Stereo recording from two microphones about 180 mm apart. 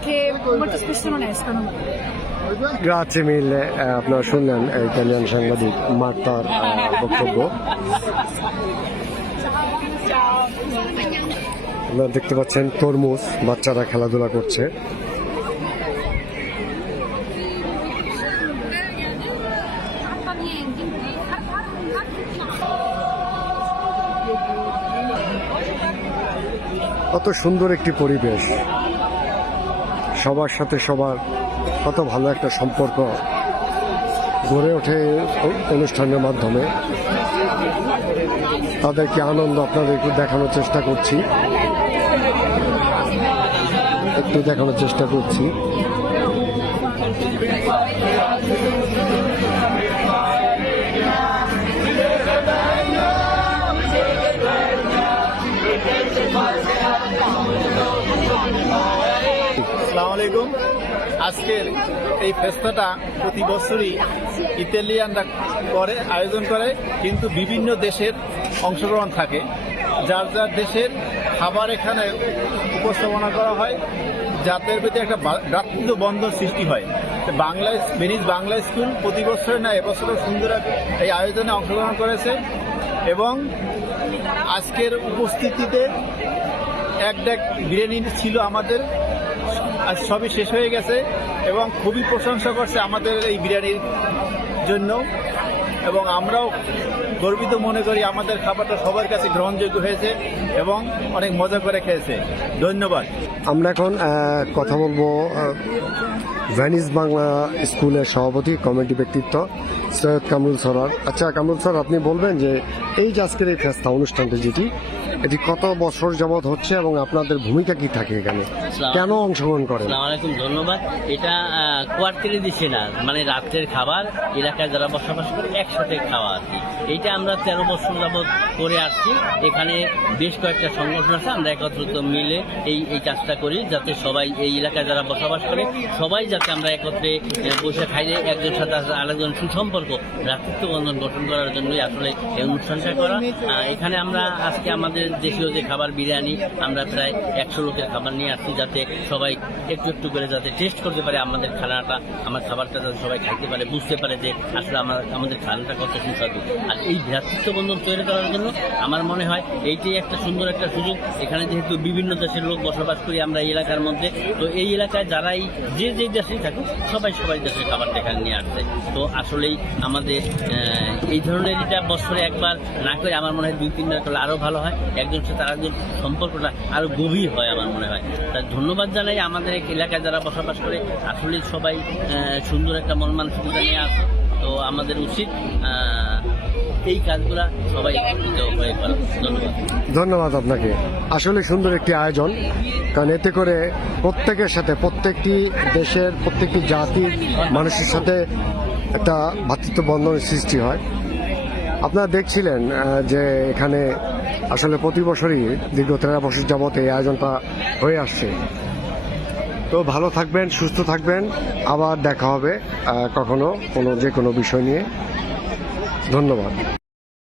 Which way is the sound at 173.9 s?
5° left (ahead or behind).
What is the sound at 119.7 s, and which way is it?
A man's voice, 5° left (ahead or behind).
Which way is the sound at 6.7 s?
20° right (ahead or behind).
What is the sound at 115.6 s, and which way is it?
Speech, 20° left (ahead or behind).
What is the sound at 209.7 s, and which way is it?
A man's voice, 5° left (ahead or behind).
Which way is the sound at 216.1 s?
10° left (ahead or behind).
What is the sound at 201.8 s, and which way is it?
A man's voice, 20° left (ahead or behind).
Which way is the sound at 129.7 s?
40° left (ahead or behind).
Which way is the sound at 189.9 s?
15° left (ahead or behind).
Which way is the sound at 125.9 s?
40° left (ahead or behind).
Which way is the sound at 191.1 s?
25° left (ahead or behind).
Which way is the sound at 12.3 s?
15° left (ahead or behind).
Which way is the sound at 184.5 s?
Centre (ahead or behind).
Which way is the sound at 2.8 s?
10° left (ahead or behind).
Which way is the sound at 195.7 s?
30° left (ahead or behind).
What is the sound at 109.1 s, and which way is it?
Speech, 20° left (ahead or behind).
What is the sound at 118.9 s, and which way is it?
Speech, 25° left (ahead or behind).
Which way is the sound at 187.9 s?
40° left (ahead or behind).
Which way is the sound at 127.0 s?
5° left (ahead or behind).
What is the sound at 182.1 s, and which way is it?
A man's voice, 15° left (ahead or behind).